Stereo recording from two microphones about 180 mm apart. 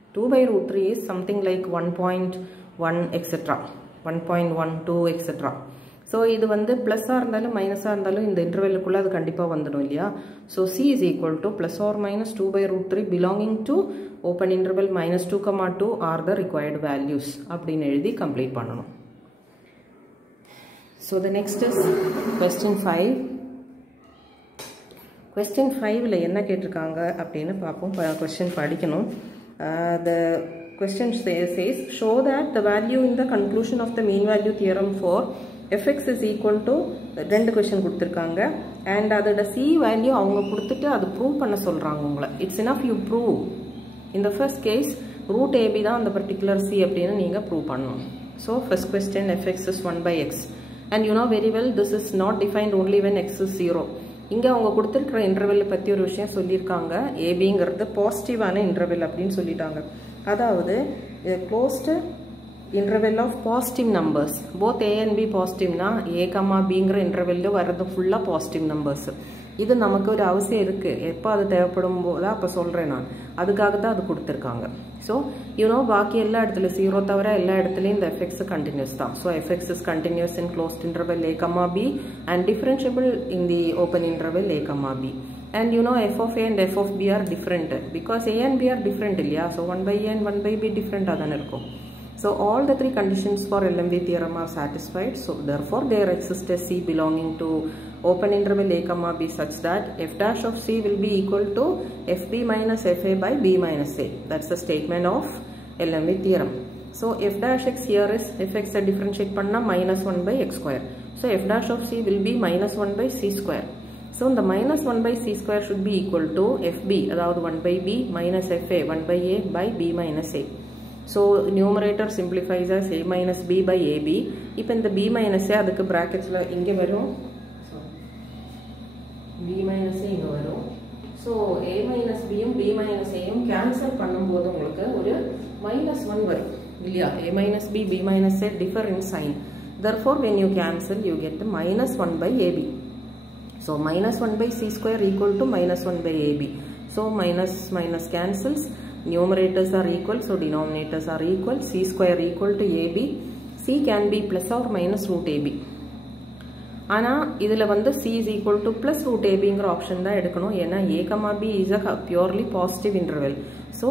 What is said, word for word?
two by root three is something like one point one et cetera. one point one two et cetera. So this is plus or minus or in the interval is so C is equal to plus or minus two by root three belonging to open interval minus two comma two are the required values. Complete. So the next is question five. Question five la enna kettirukanga appadinu paapom question padikkanum. Uh, the question says show that the value in the conclusion of the mean value theorem for fx is equal to rendu question kuduthirukanga and adoda c value avanga kudutittu adu prove panna solranga ungala. It's enough you prove. In the first case root ab da and the particular c appadinu neenga prove pannum. So first question fx is one by x and you know very well this is not defined only when x is zero. இங்க அவங்க கொடுத்திருக்கிற interval பத்தி ஒரு விஷயம் சொல்லிருக்காங்க. ஏபிங்கிறது பாசிட்டிவான interval அப்படினு சொல்லிட்டாங்க. அதாவது closed interval of positive numbers both a and b positive na a comma b ங்கற இன்டர்வல்ல வரது ஃபுல்லா பாசிட்டிவ் நம்பர்ஸ். இது நமக்கு ஒரு அவசியம் இருக்கு. எப்ப அது தேவைப்படும் போது அப்ப சொல்றேன் நான். அதுக்காக தான் அது கொடுத்திருக்காங்க. So you know பாக்கி எல்லா இடத்துல zero தவிர எல்லா இடத்துலயும் இந்த fx continuous தான். So fx is continuous in closed interval a comma b and differentiable in the open interval a comma b. And you know f of a and f of b are different because a and b are different இல்லையா? So one by a and one by b different ஆதான் இருக்கும். So all the three conditions for L M V theorem are satisfied. So therefore there exists a c belonging to open interval a comma b such that f dash of c will be equal to fb minus fa by b minus a. That's the statement of L M V theorem. So f dash x here is fx differentiate panna minus one by x square. So f dash of c will be minus one by c square. So the minus one by c square should be equal to fb that one by b minus fa one by a by b minus a. So numerator simplifies as a minus b by ab. If in the b minus a adukku brackets la inge varum b minus a inge varum. So a minus b um b minus a um cancel பண்ணும்போது உங்களுக்கு ஒரு minus one வரும் இல்லையா? a minus b b minus a differ in sign. Therefore when you cancel you get the minus one by ab. So minus one by c square equal to minus one by ab. So minus minus cancels. Numerators are equal, so denominators are equal. C square equal to ab. C can be plus or minus root ab. Ana idhula vandu c is equal to plus root ab ங்கிற option தான் எடுக்கணும். ஏனா a, b is a purely positive interval. So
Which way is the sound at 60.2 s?
10° left (ahead or behind).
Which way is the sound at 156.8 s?
5° right (ahead or behind).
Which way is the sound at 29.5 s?
15° left (ahead or behind).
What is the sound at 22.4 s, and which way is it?
A woman's voice, 25° right (ahead or behind).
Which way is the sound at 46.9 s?
5° right (ahead or behind).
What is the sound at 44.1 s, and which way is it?
A woman's voice, 10° right (ahead or behind).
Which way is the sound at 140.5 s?
10° right (ahead or behind).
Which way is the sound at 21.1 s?
45° right (ahead or behind).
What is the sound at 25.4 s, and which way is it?
A woman's voice, 10° right (ahead or behind).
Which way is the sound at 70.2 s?
10° right (ahead or behind).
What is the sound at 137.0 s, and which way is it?
A woman's voice, 50° right (ahead or behind).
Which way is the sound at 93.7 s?
15° right (ahead or behind).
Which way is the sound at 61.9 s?
15° left (ahead or behind).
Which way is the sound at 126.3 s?
25° right (ahead or behind).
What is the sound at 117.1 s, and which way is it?
A woman's voice, 10° right (ahead or behind).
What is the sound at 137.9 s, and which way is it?
A woman's voice, 20° right (ahead or behind).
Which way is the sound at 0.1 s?
10° right (ahead or behind).